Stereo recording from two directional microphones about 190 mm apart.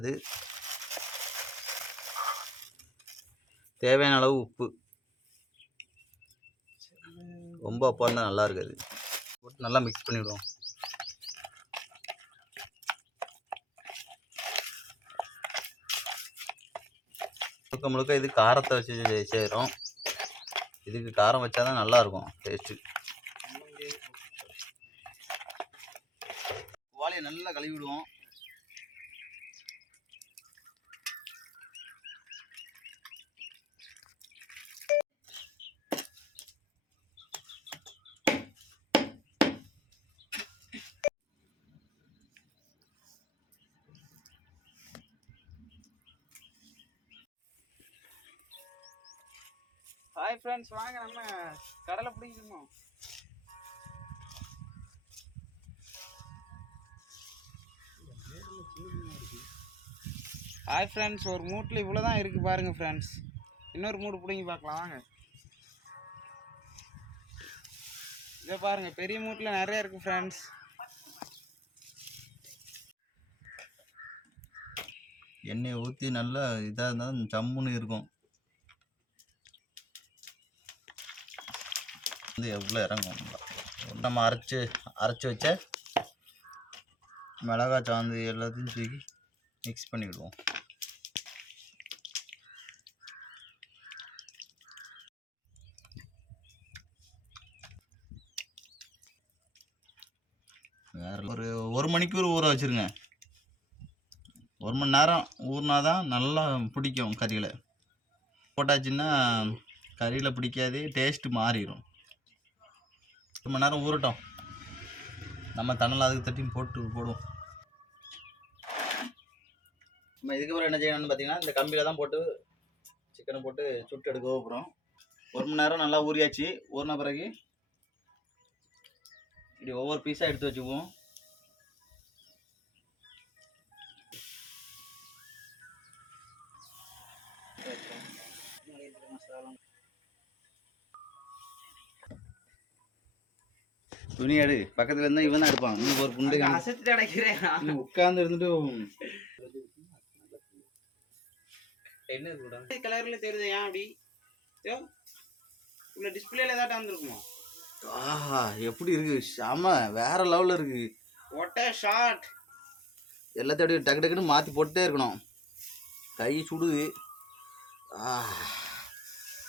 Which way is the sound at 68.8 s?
5° right (ahead or behind).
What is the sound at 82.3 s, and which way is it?
Speech, 5° left (ahead or behind).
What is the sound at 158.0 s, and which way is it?
Speech, 30° left (ahead or behind).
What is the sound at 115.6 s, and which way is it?
Speech, 10° right (ahead or behind).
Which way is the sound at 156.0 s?
45° left (ahead or behind).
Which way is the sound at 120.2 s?
10° left (ahead or behind).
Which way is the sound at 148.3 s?
20° left (ahead or behind).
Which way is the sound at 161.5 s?
45° left (ahead or behind).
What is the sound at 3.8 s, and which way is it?
Speech, 5° left (ahead or behind).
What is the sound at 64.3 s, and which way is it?
Speech, 20° right (ahead or behind).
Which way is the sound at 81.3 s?
Centre (ahead or behind).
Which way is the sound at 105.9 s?
Centre (ahead or behind).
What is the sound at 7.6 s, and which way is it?
Speech, 5° left (ahead or behind).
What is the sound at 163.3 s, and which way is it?
Speech, 25° left (ahead or behind).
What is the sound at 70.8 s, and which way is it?
Chicken, 45° left (ahead or behind).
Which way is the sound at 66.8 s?
35° left (ahead or behind).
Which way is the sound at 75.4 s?
10° left (ahead or behind).